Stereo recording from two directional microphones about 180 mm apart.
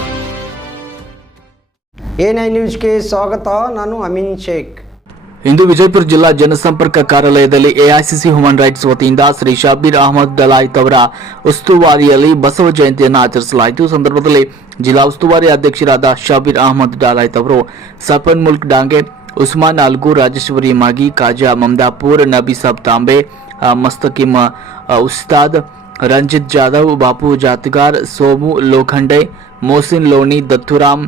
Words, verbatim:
A nine ನ್ಯೂಸ್ಗೆ ಸ್ವಾಗತ. ನಾನು ಅಮೀನ್ ಶೇಖ್. ಇಂದು ವಿಜಯಪುರ ಜಿಲ್ಲಾ ಜನಸಂಪರ್ಕ ಕಾರ್ಯಾಲಯದಲ್ಲಿ ಎಐಸಿಸಿ ಹ್ಯೂಮನ್ ರೈಟ್ಸ್ ವತಿಯಿಂದ ಶ್ರೀ ಶಬೀರ್ ಅಹಮದ್ ದಲಾಯಿತ್ ಅವರ ಉಸ್ತುವಾರಿಯಲ್ಲಿ ಬಸವ ಜಯಂತಿಯನ್ನು ಆಚರಿಸಲಾಯಿತು. ಸಂದರ್ಭದಲ್ಲಿ ಜಿಲ್ಲಾ ಉಸ್ತುವಾರಿ ಅಧ್ಯಕ್ಷರಾದ ಶಬೀರ್ ಅಹಮದ್ ದಲಾಯಿತ್ ಅವರು ಸಪನ್ ಮುಲ್ಕ್ ಡಾಂಗೆ, ಉಸ್ಮಾನ್ ಅಲ್ಗೂರ್, ರಾಜೇಶ್ವರಿ ಮಾಗಿ, ಕಾಜಾ ಮಮದಾಪುರ್, ನಬಿ ಸಾಬ್ ತಾಂಬೆ, ಮಸ್ತಕಿಮ್ ಉಸ್ತಾದ್, ರಂಜಿತ್ ಜಾಧವ್, ಬಾಪು ಜಾತ್ಗಾರ್, ಸೋಮು ಲೋಖಂಡೆ, ಮೋಸಿನ್ ಲೋನಿ, ದತ್ತುರಾಮ್,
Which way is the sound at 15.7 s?
20° right (ahead or behind).